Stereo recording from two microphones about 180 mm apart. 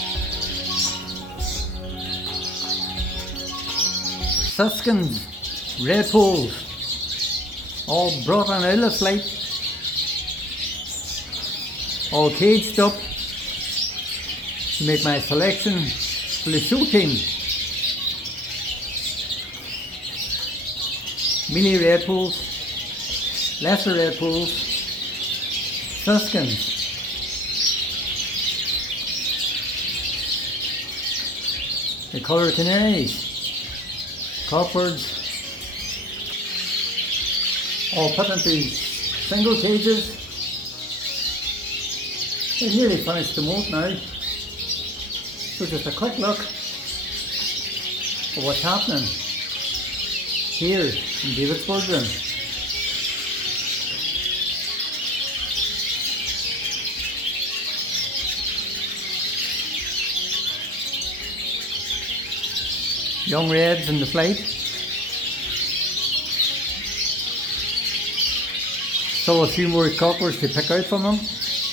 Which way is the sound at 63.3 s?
5° right (ahead or behind).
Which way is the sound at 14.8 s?
10° left (ahead or behind).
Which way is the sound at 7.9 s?
5° left (ahead or behind).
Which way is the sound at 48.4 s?
10° right (ahead or behind).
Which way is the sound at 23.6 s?
20° left (ahead or behind).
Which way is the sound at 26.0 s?
10° left (ahead or behind).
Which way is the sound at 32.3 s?
20° left (ahead or behind).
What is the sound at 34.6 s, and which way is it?
Speech, 25° left (ahead or behind).